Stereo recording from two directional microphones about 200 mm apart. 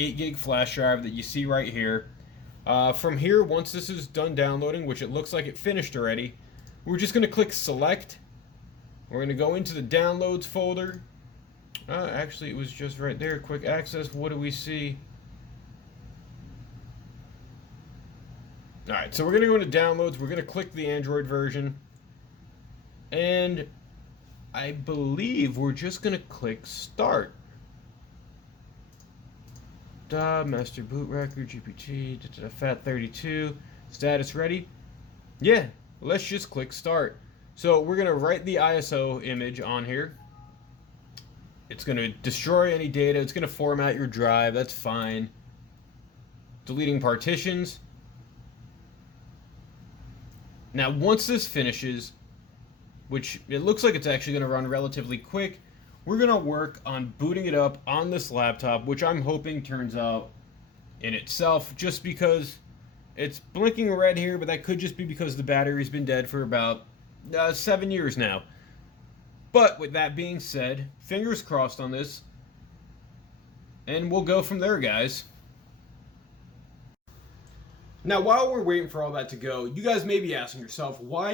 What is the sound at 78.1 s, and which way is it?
A man's voice, 5° left (ahead or behind).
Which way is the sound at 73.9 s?
45° left (ahead or behind).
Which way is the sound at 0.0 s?
55° left (ahead or behind).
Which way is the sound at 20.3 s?
60° left (ahead or behind).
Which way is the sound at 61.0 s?
50° left (ahead or behind).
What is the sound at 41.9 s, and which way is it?
Speech, 55° left (ahead or behind).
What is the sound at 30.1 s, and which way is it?
Speech, 55° left (ahead or behind).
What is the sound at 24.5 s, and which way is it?
Speech, 55° left (ahead or behind).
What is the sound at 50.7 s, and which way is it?
Speech, 50° left (ahead or behind).